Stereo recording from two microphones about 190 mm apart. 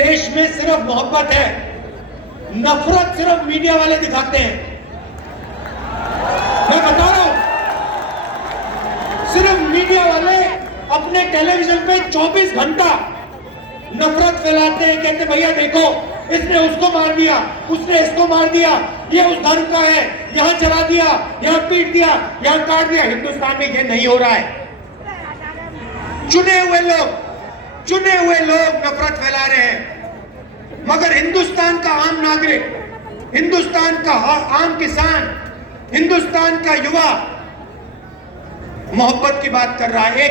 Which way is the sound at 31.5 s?
30° left (ahead or behind).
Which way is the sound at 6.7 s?
30° left (ahead or behind).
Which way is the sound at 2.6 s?
30° left (ahead or behind).